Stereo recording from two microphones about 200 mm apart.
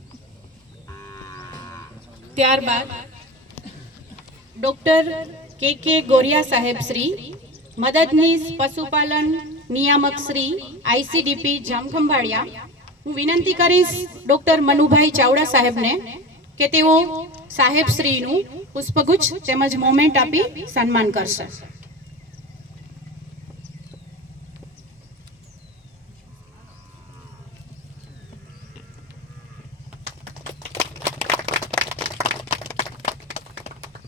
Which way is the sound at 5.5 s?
70° right (ahead or behind).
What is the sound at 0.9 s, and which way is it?
Livestock, 15° left (ahead or behind).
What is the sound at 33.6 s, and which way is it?
Clip-clop, 30° left (ahead or behind).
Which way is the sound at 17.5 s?
80° right.